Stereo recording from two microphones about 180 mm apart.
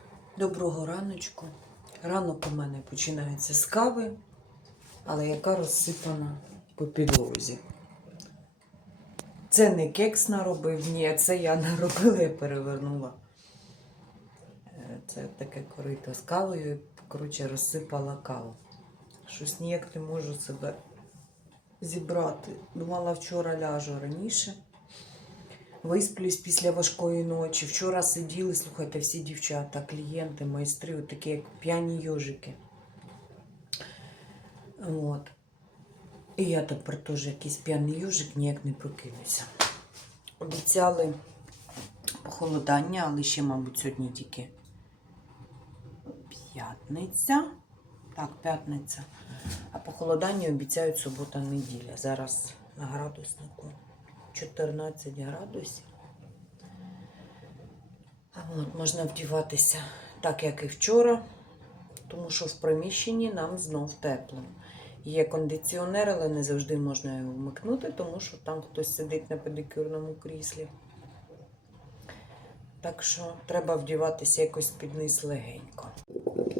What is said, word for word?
Доброго раночку. Ранок у мене починається з кави, але яка розсипана по підлозі. Це не кекс наробив, ні, це я наробила і перевернула. Це таке корито з кавою, коротше, розсипала каву. Щось ніяк не можу себе зібрати. Думала, вчора ляжу раніше. Висплюсь після важкої ночі. Вчора сиділи, слухайте, всі дівчата, клієнти, майстри, от такі як п'яні йожики. От. І я тепер теж якийсь п'яний йожик, ніяк не прокинуся. Обіцяли похолодання, але ще, мабуть, сьогодні тільки п'ятниця. Так, п'ятниця. А похолодання обіцяють субота-неділя. Зараз на градуснику чотирнадцять градусів. А от, можна вдіватися так, як і вчора, тому що в приміщенні нам знов тепло. Є кондиціонер, але не завжди можна його вмикнути, тому що там хтось сидить на педикюрному кріслі. Так що треба вдіватися якось під низ легенько.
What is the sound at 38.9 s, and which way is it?
Speech, 10° left (ahead or behind).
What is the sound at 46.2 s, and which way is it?
A woman's voice, 10° left (ahead or behind).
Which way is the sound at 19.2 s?
10° left (ahead or behind).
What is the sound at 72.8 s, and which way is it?
Speech, 10° left (ahead or behind).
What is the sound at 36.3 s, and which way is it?
Speech, 15° left (ahead or behind).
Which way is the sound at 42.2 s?
5° left (ahead or behind).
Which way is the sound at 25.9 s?
15° left (ahead or behind).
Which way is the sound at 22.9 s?
15° left (ahead or behind).